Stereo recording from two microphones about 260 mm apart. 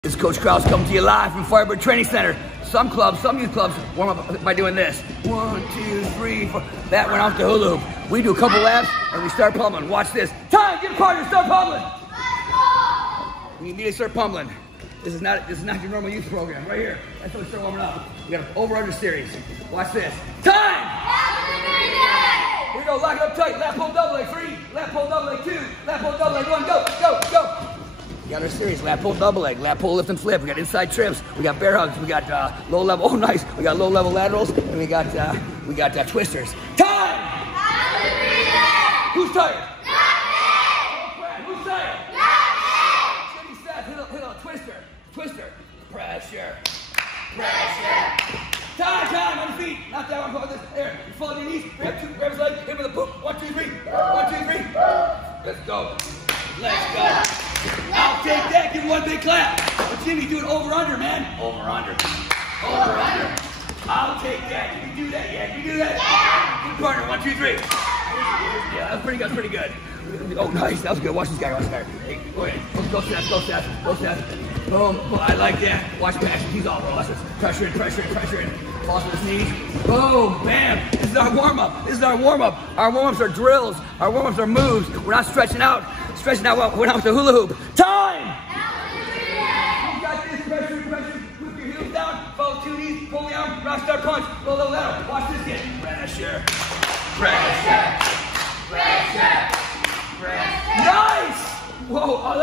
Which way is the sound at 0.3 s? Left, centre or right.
Centre.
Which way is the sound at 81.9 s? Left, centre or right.
Centre.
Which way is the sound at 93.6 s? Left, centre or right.
Centre.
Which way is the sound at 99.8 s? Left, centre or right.
Centre.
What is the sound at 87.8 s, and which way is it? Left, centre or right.
Speech, centre.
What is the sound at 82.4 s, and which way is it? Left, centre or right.
A man's voice, centre.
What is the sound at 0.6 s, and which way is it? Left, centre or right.
A man's voice, centre.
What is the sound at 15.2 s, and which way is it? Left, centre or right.
A man's voice, right.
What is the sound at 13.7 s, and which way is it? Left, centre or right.
A man's voice, centre.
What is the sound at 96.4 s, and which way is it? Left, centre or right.
Speech, centre.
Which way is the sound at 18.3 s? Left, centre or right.
Right.